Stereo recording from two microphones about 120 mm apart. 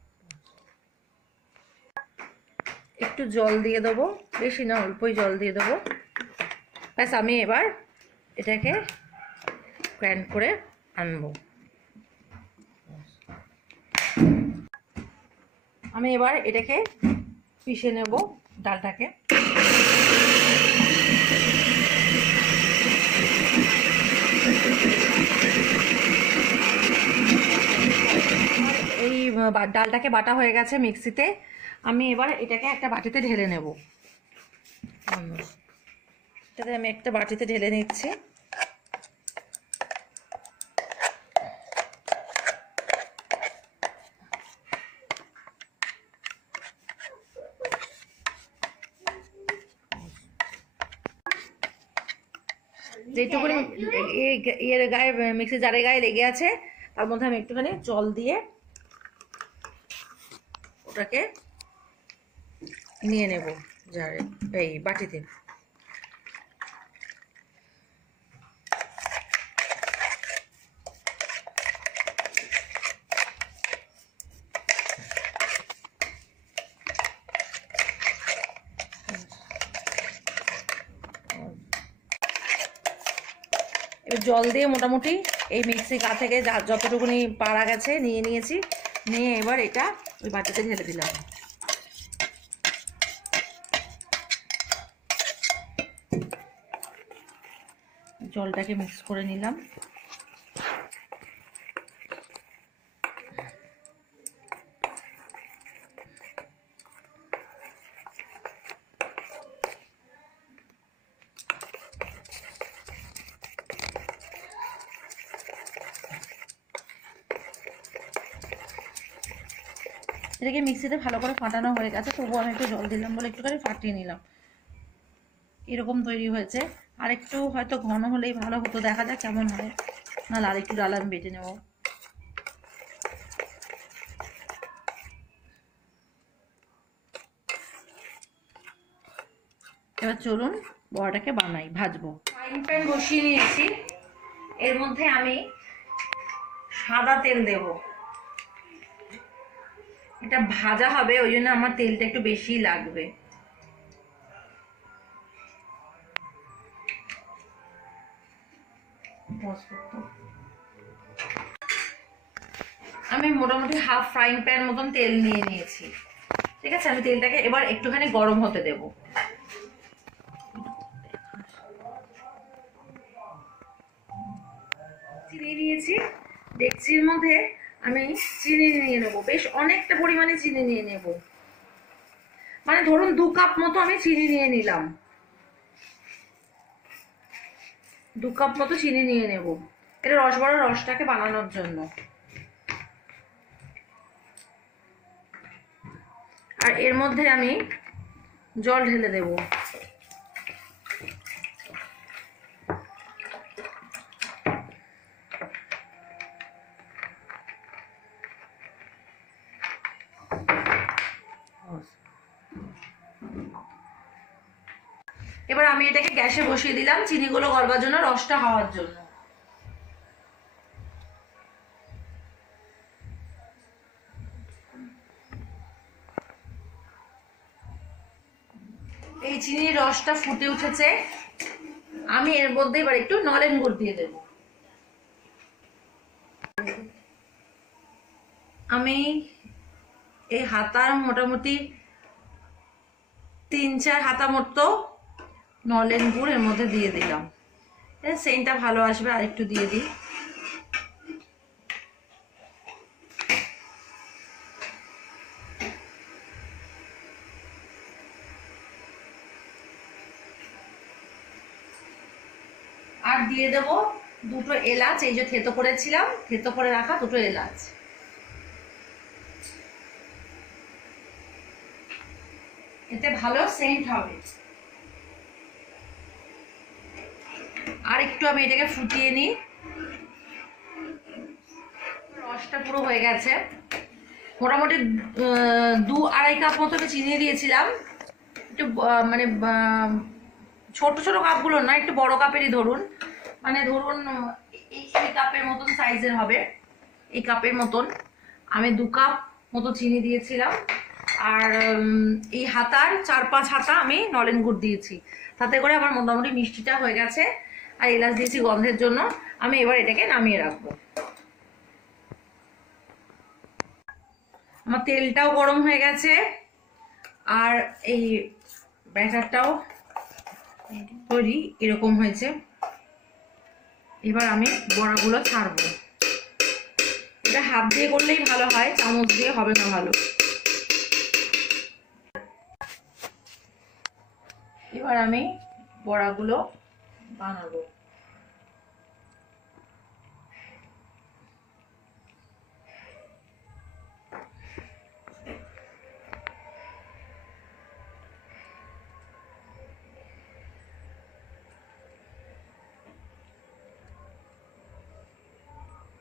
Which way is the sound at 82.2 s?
5° right (ahead or behind).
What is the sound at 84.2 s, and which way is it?
Speech, 5° left (ahead or behind).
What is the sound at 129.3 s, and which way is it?
A woman's voice, 5° right (ahead or behind).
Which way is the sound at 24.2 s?
10° right (ahead or behind).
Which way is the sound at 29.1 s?
65° right (ahead or behind).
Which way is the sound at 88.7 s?
5° right (ahead or behind).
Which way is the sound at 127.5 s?
10° left (ahead or behind).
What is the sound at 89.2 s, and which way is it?
Speech, 5° left (ahead or behind).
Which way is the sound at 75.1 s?
5° right (ahead or behind).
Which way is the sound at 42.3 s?
15° left (ahead or behind).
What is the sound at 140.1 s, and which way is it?
Speech, 20° left (ahead or behind).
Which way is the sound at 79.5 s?
10° right (ahead or behind).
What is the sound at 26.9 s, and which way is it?
Music, 15° right (ahead or behind).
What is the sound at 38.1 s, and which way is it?
Chopping, 5° left (ahead or behind).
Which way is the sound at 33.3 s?
60° left (ahead or behind).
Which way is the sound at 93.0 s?
10° right (ahead or behind).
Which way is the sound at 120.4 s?
15° left (ahead or behind).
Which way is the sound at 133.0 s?
20° right (ahead or behind).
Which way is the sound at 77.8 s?
Centre (ahead or behind).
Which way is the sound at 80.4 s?
Centre (ahead or behind).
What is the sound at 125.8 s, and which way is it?
Speech, 5° left (ahead or behind).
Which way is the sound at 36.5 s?
Centre (ahead or behind).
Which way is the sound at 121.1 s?
5° left (ahead or behind).